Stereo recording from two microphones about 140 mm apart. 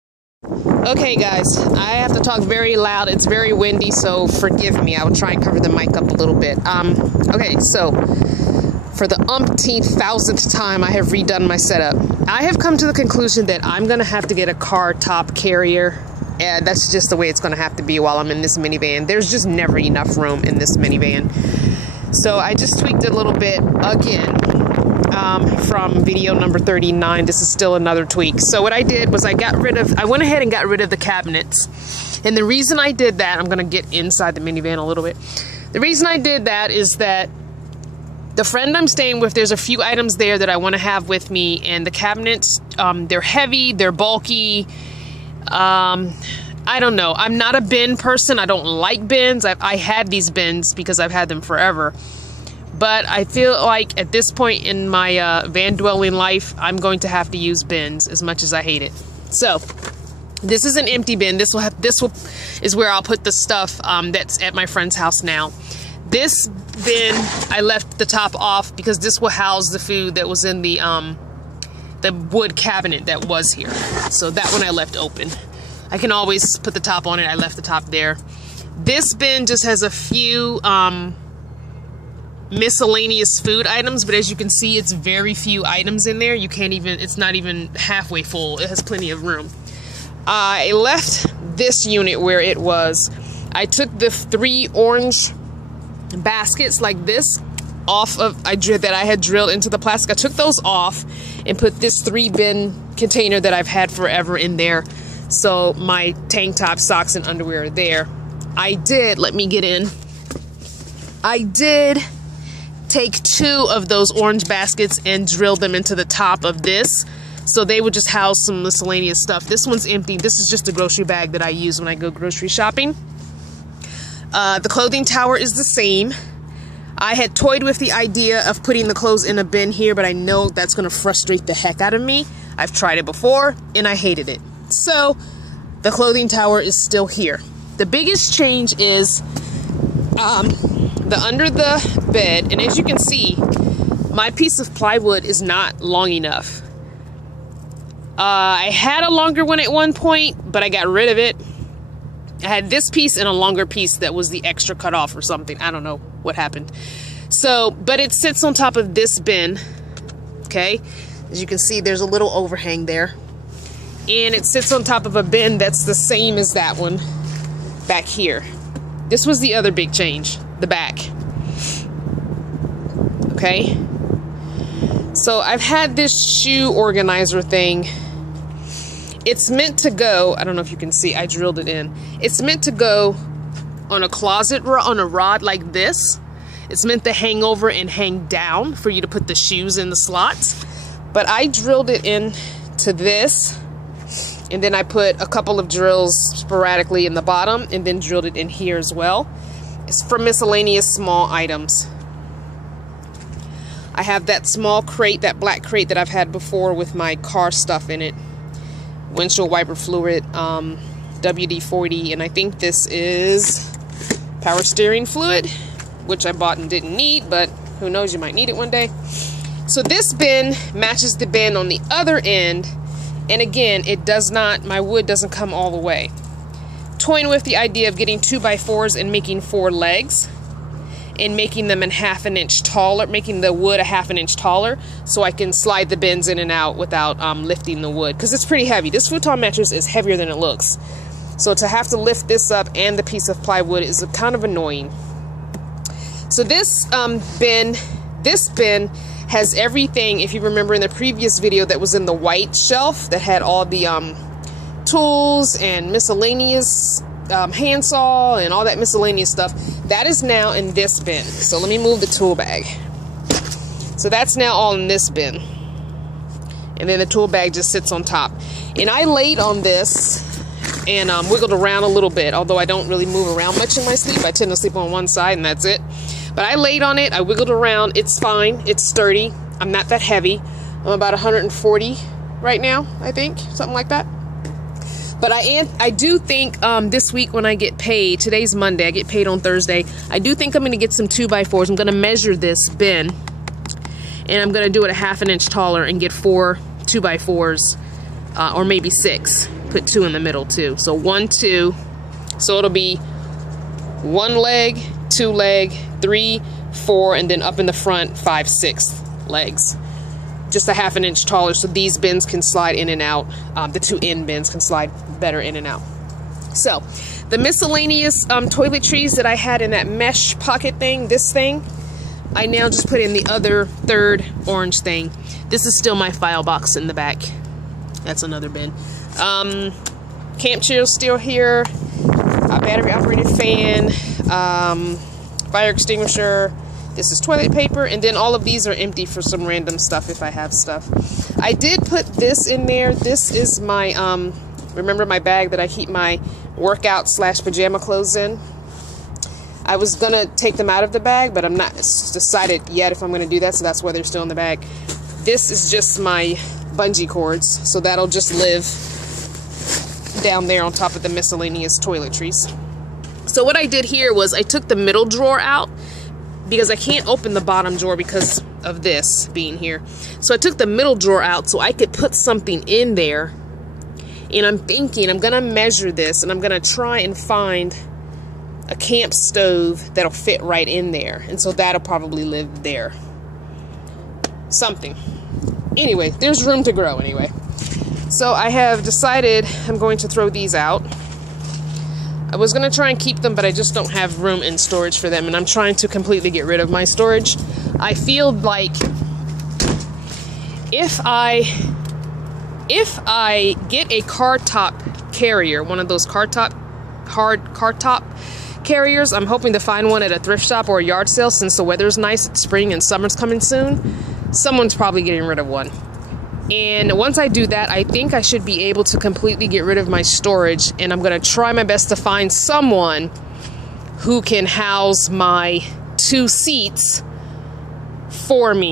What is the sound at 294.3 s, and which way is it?
Speech, 15° right (ahead or behind).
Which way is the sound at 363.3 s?
5° left (ahead or behind).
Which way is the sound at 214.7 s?
10° left (ahead or behind).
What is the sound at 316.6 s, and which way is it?
Speech, 50° left (ahead or behind).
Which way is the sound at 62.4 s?
Centre (ahead or behind).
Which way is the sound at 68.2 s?
5° right (ahead or behind).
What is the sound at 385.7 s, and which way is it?
Speech, 25° left (ahead or behind).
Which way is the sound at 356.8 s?
20° left (ahead or behind).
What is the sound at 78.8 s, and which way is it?
Speech, centre (ahead or behind).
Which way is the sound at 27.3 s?
Centre (ahead or behind).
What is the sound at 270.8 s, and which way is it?
A man's voice, 10° left (ahead or behind).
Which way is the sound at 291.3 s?
5° right (ahead or behind).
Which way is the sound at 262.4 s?
5° left (ahead or behind).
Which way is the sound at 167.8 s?
15° left (ahead or behind).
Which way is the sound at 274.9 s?
10° left (ahead or behind).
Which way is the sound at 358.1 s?
45° left (ahead or behind).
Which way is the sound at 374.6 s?
25° left (ahead or behind).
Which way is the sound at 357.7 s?
30° left (ahead or behind).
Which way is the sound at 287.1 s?
5° left (ahead or behind).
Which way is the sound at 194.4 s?
10° left (ahead or behind).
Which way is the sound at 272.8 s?
20° left (ahead or behind).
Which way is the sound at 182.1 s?
Centre (ahead or behind).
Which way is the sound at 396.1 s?
15° right (ahead or behind).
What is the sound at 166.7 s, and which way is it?
Speech, 30° left (ahead or behind).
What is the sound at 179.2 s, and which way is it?
Speech, 10° left (ahead or behind).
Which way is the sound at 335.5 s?
10° left (ahead or behind).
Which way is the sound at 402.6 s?
5° left (ahead or behind).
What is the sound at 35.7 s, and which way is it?
Speech, 15° right (ahead or behind).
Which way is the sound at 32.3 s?
10° right (ahead or behind).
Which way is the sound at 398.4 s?
20° right (ahead or behind).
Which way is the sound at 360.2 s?
30° left (ahead or behind).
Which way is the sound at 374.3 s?
10° left (ahead or behind).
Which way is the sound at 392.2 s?
Centre (ahead or behind).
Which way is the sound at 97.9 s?
Centre (ahead or behind).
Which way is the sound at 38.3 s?
20° right (ahead or behind).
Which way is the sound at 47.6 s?
5° left (ahead or behind).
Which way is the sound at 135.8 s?
20° left (ahead or behind).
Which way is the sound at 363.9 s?
10° right (ahead or behind).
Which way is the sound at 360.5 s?
15° left (ahead or behind).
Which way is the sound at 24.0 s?
40° right (ahead or behind).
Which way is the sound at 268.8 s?
20° left (ahead or behind).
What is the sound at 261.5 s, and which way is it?
Speech, 35° left (ahead or behind).